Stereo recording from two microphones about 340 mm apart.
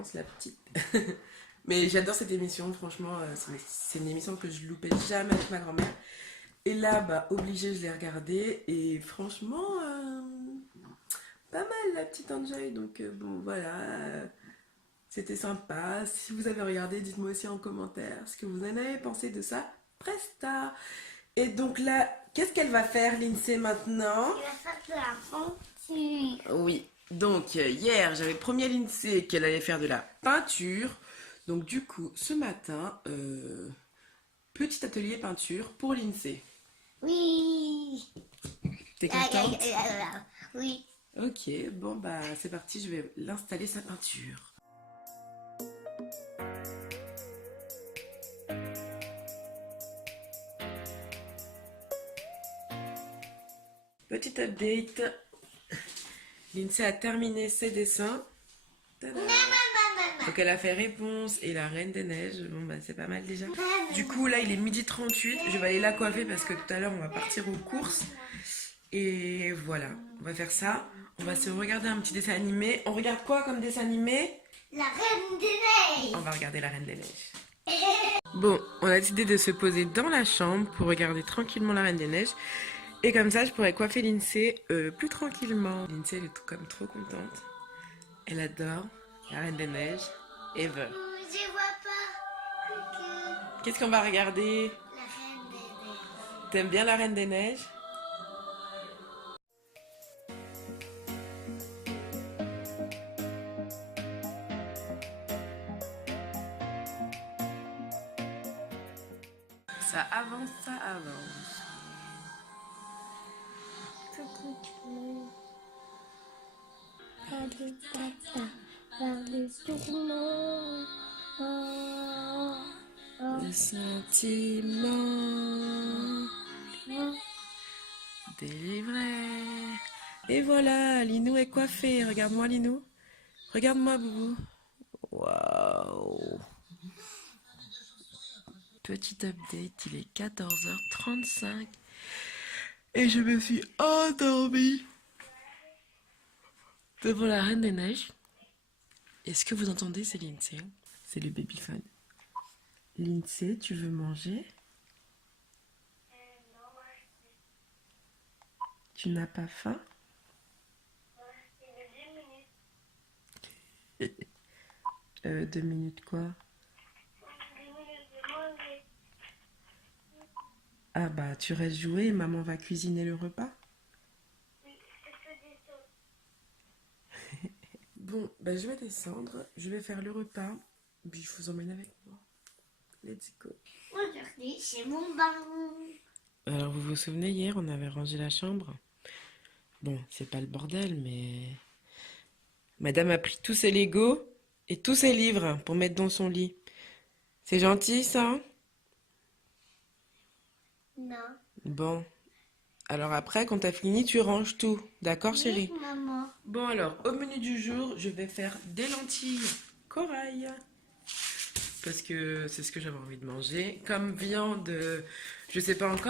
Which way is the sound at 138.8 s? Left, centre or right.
Centre.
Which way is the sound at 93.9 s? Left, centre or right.
Centre.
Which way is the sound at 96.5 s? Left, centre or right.
Centre.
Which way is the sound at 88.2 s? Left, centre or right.
Centre.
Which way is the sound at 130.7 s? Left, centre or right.
Left.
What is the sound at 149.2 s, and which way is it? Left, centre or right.
Speech, centre.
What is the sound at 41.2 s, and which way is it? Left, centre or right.
Speech, centre.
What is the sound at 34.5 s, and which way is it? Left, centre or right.
Speech, centre.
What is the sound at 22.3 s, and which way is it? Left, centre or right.
A woman's voice, left.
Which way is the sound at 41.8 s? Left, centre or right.
Centre.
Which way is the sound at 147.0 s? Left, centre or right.
Centre.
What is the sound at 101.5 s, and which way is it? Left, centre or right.
Music, centre.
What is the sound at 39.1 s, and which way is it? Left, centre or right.
Speech, centre.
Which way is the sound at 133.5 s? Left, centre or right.
Left.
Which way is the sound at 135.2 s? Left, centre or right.
Centre.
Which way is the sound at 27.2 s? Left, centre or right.
Centre.